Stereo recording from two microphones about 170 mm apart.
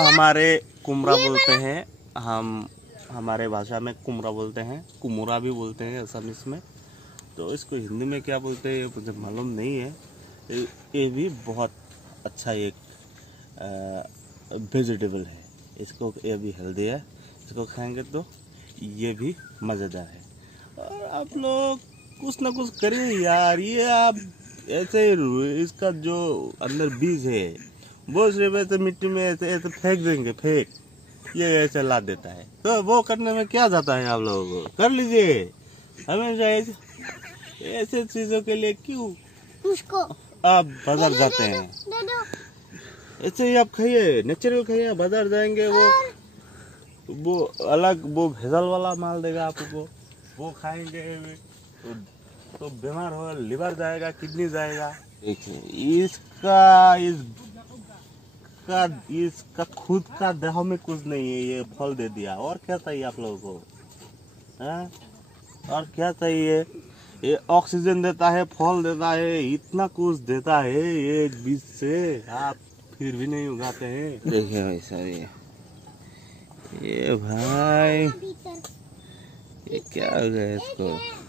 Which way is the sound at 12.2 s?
50° right (ahead or behind).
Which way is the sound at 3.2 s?
20° right (ahead or behind).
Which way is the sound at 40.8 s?
40° left (ahead or behind).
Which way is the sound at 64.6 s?
5° left (ahead or behind).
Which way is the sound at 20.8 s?
40° right (ahead or behind).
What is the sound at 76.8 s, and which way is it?
A child's voice, 80° right.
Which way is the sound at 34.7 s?
40° left (ahead or behind).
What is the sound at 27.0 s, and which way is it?
A man's voice, 40° right (ahead or behind).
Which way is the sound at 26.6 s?
50° right (ahead or behind).